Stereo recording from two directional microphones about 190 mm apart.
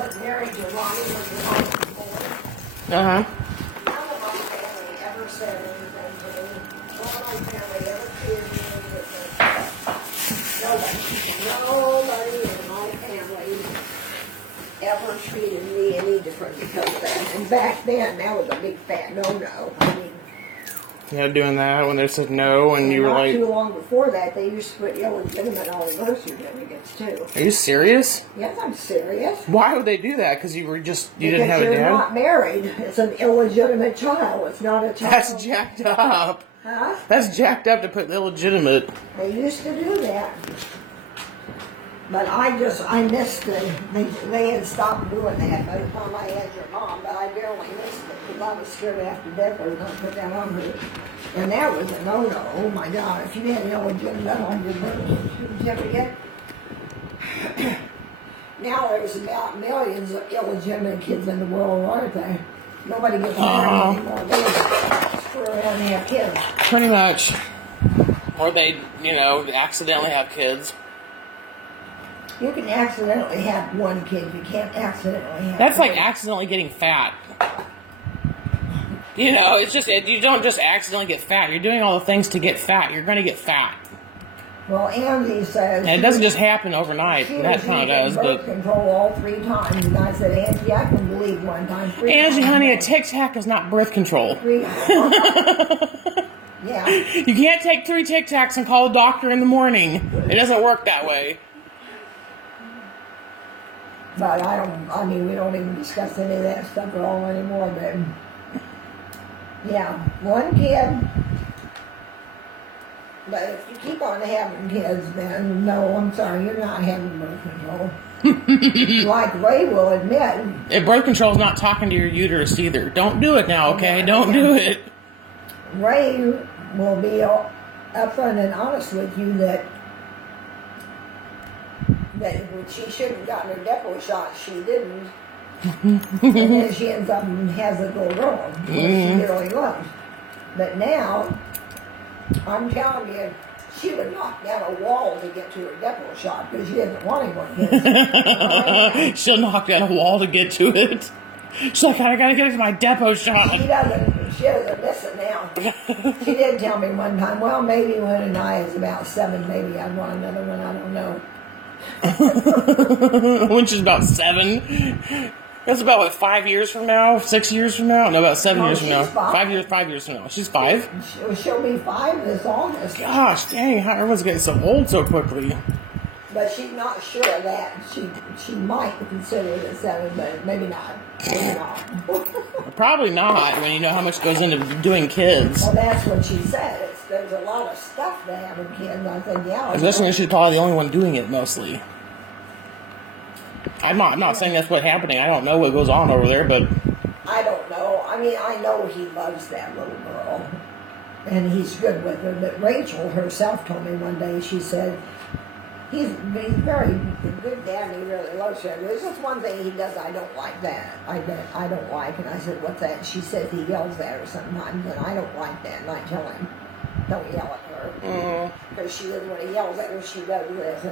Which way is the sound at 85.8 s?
35° right (ahead or behind).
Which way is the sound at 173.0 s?
30° right (ahead or behind).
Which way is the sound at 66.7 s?
25° right (ahead or behind).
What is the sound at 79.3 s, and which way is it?
Speech, 30° right (ahead or behind).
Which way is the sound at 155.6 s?
30° right (ahead or behind).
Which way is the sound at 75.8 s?
30° right (ahead or behind).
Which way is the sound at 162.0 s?
30° right (ahead or behind).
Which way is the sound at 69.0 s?
30° right (ahead or behind).